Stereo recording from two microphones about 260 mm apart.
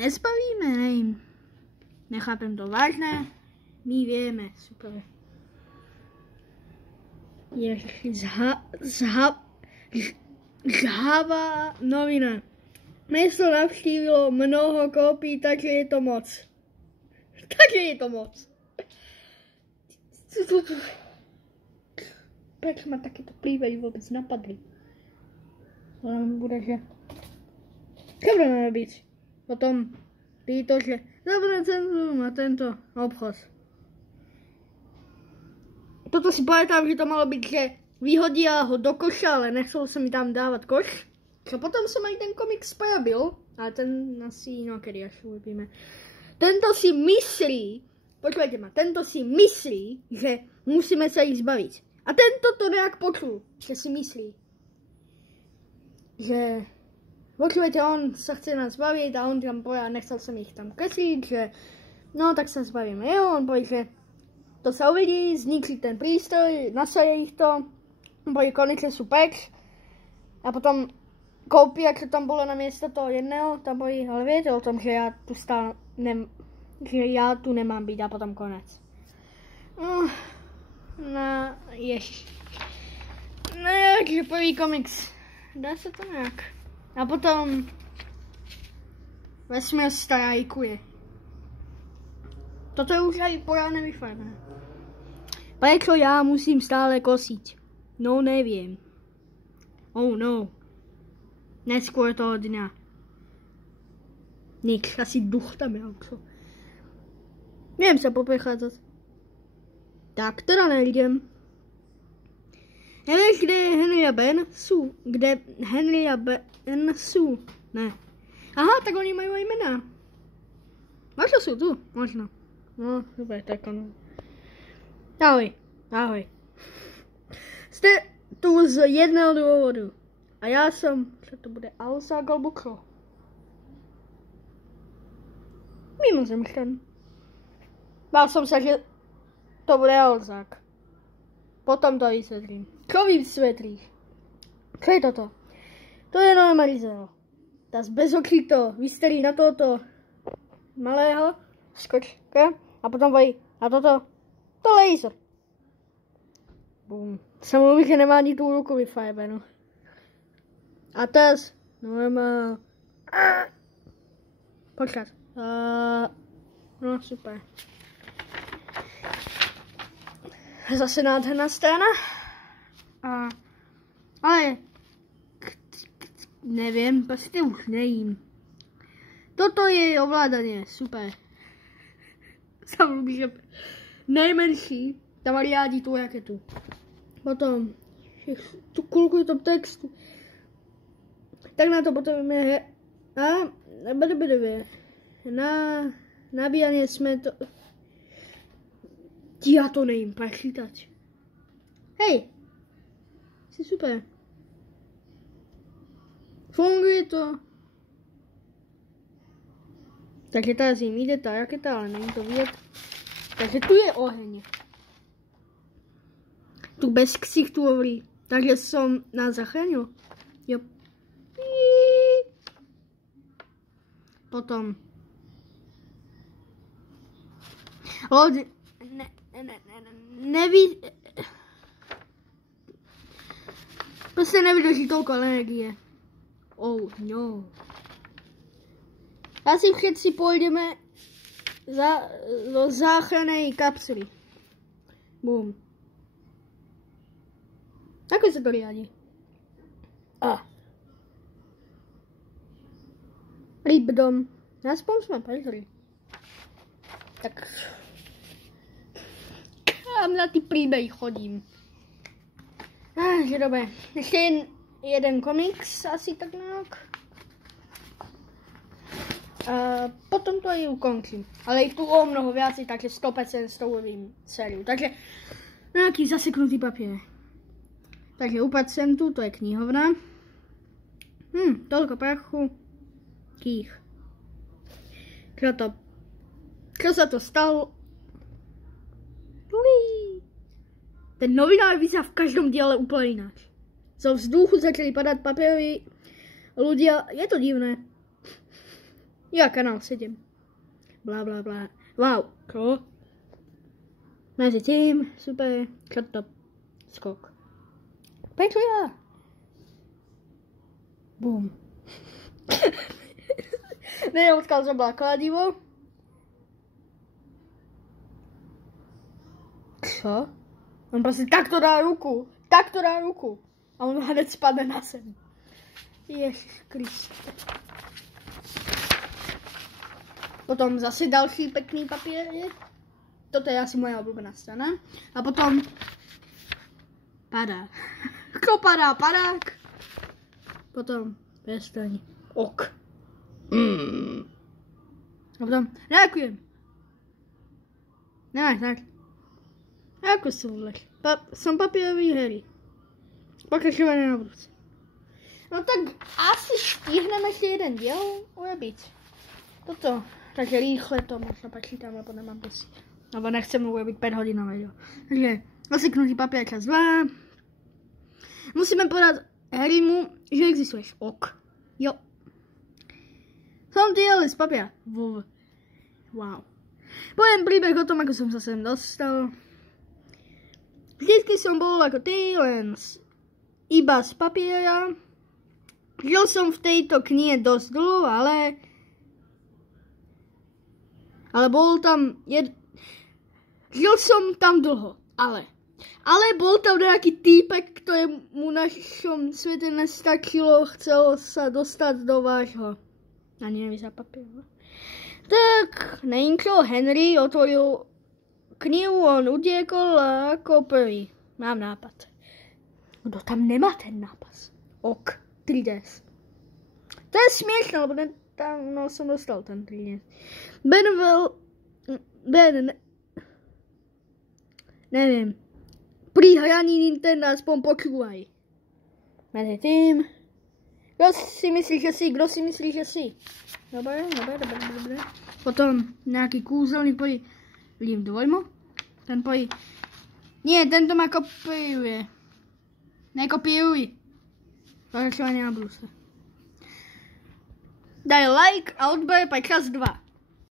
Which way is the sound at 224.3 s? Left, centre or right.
Centre.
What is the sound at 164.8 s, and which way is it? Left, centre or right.
A woman's voice, centre.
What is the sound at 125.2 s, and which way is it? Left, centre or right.
A woman's voice, centre.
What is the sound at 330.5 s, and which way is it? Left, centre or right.
A woman's voice, centre.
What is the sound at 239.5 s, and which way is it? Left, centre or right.
A child's voice, centre.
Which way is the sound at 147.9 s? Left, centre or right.
Centre.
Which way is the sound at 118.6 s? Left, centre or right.
Centre.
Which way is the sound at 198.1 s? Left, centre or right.
Centre.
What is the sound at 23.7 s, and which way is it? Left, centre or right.
A woman's voice, left.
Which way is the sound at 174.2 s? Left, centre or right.
Centre.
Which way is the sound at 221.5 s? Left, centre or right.
Centre.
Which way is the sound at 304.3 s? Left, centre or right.
Centre.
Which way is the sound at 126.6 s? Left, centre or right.
Centre.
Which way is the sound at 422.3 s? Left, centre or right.
Centre.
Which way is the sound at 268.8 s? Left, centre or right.
Centre.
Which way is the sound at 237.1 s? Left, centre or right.
Centre.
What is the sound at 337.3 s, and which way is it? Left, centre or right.
A woman's voice, centre.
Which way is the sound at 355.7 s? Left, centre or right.
Centre.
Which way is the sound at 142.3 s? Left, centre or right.
Centre.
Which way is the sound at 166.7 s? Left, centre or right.
Centre.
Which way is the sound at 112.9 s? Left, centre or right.
Centre.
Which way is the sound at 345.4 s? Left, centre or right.
Centre.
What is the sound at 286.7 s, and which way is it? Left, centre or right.
A woman's voice, centre.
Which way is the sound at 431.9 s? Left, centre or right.
Centre.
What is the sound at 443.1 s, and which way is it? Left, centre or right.
Speech, centre.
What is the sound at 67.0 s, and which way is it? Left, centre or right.
A woman's voice, centre.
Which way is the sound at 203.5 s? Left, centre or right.
Centre.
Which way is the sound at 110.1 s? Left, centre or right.
Centre.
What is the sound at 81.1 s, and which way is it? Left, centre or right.
Speech, centre.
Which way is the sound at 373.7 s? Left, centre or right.
Centre.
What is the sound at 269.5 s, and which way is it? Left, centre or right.
A child's voice, centre.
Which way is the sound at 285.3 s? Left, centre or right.
Centre.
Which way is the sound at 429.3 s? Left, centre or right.
Centre.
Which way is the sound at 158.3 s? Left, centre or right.
Left.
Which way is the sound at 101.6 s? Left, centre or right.
Centre.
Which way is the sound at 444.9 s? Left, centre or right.
Centre.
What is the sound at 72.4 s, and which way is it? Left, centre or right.
Speech, centre.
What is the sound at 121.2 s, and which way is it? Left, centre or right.
A woman's voice, centre.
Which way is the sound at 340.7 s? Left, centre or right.
Centre.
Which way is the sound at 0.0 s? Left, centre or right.
Centre.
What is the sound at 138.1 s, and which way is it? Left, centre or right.
A woman's voice, centre.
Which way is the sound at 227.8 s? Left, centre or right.
Centre.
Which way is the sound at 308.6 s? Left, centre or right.
Centre.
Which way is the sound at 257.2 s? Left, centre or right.
Centre.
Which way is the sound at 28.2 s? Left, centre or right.
Centre.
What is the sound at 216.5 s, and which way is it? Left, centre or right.
A woman's voice, centre.